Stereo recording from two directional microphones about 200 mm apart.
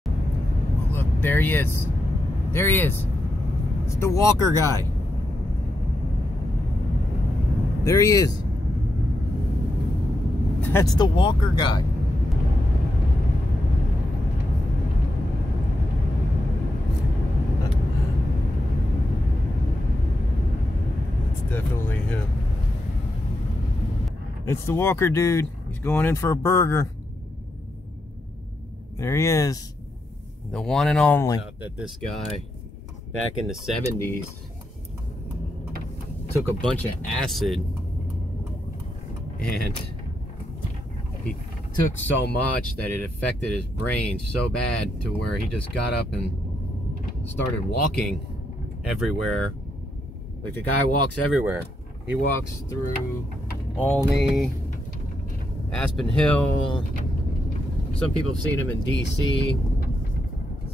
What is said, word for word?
Oh, look, there he is. There he is. It's the walker guy. There he is. That's the walker guy. That's definitely him. It's the walker dude. He's going in for a burger. There he is. The one and only. That this guy back in the seventies took a bunch of acid, and he took so much that it affected his brain so bad to where he just got up and started walking everywhere. Like, the guy walks everywhere. He walks through Olney, Aspen Hill. Some people have seen him in D C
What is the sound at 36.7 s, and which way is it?
Speech, centre (ahead or behind).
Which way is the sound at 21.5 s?
10° left (ahead or behind).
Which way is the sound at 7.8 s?
15° left (ahead or behind).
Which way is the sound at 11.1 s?
25° left (ahead or behind).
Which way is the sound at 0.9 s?
10° left (ahead or behind).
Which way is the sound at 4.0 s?
15° left (ahead or behind).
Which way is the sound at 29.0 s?
15° left (ahead or behind).